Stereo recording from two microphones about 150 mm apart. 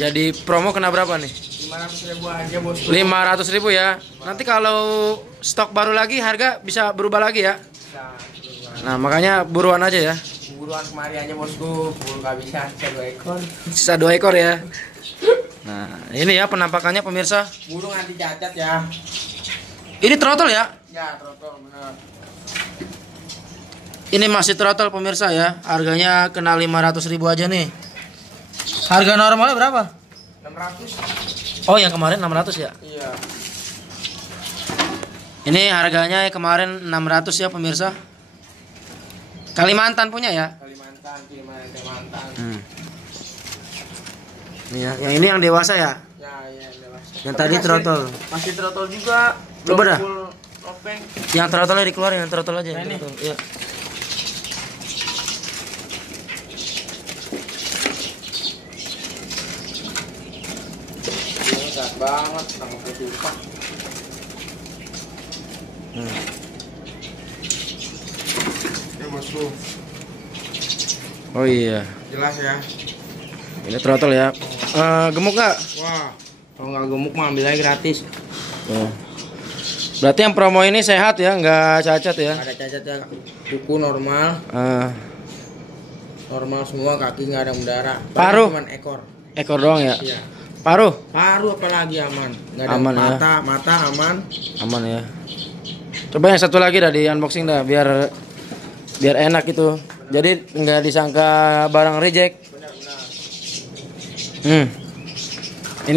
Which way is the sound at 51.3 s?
15° left (ahead or behind).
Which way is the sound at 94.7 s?
Centre (ahead or behind).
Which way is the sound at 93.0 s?
90° left.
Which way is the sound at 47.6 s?
20° right (ahead or behind).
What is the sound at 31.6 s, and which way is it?
A man's voice, 5° right (ahead or behind).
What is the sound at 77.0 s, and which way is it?
Speech, 55° left (ahead or behind).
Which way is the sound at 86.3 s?
80° left.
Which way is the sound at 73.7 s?
Centre (ahead or behind).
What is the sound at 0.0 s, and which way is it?
Speech, 5° left (ahead or behind).